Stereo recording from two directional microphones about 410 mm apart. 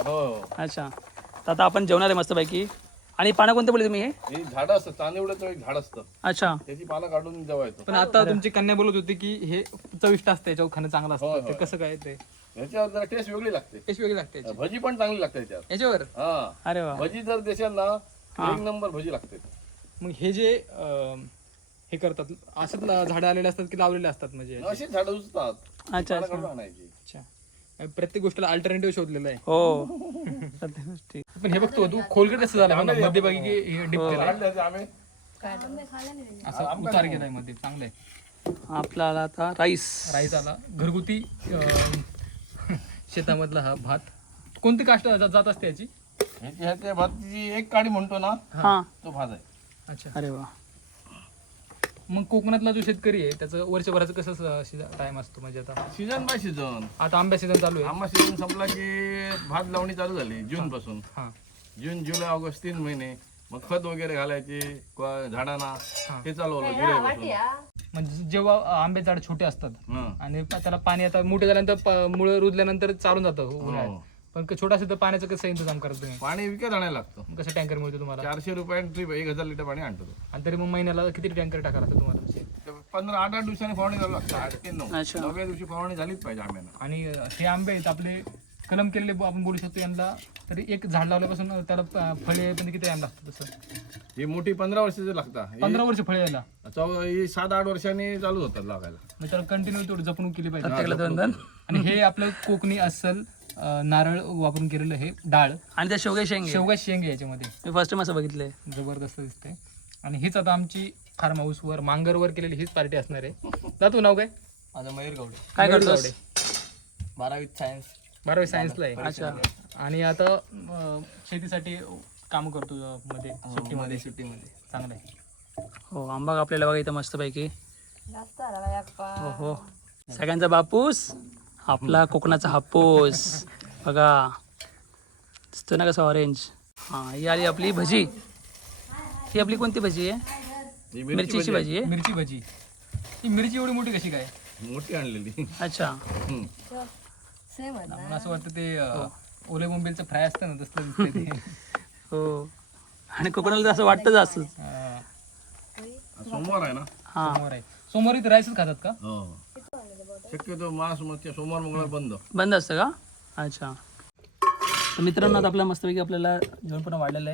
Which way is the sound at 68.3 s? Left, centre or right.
Right.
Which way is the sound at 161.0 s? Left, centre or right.
Centre.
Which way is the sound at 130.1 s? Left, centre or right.
Centre.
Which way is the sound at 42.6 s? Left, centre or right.
Right.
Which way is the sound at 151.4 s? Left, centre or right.
Centre.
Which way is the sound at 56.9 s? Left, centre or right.
Right.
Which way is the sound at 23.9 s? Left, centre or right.
Centre.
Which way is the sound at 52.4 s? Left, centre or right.
Right.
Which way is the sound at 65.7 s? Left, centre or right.
Centre.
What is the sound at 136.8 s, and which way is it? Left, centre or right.
Speech, centre.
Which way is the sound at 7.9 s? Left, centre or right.
Centre.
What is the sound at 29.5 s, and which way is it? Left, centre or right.
Speech, centre.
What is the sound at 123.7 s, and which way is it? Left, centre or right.
Speech, right.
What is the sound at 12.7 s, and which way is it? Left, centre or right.
Speech, centre.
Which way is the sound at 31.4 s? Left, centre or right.
Right.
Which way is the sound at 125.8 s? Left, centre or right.
Centre.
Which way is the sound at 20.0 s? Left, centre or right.
Centre.